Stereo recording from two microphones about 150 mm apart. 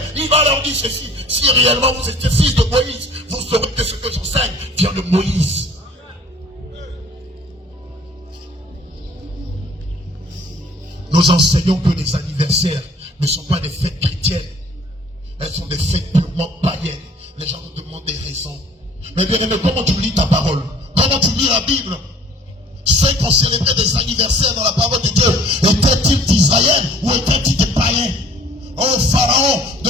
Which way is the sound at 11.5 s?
45° right (ahead or behind).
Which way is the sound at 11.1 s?
35° right (ahead or behind).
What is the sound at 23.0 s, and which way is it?
Music, 35° right (ahead or behind).